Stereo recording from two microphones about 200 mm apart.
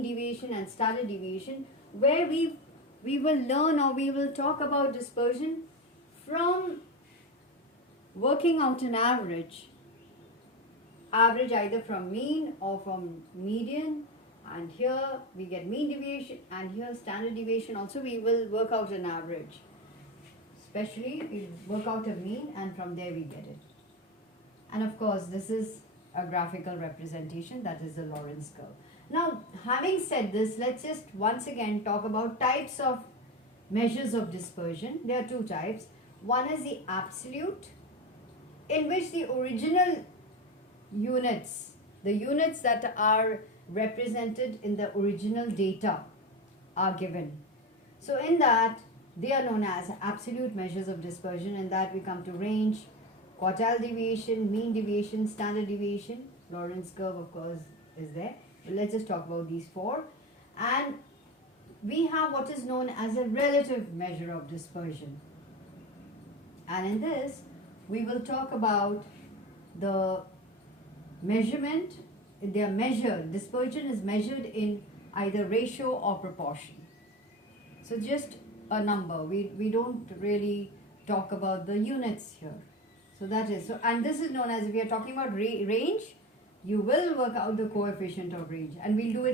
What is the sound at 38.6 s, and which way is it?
A woman's voice, 35° left (ahead or behind).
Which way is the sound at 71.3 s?
35° left (ahead or behind).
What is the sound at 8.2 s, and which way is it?
Speech, 30° left (ahead or behind).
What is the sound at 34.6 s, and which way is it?
A woman's voice, 35° left (ahead or behind).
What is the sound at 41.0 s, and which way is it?
A woman's voice, 35° left (ahead or behind).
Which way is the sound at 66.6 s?
35° left (ahead or behind).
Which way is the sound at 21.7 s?
40° left (ahead or behind).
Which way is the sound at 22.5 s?
35° left (ahead or behind).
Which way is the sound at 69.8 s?
30° left (ahead or behind).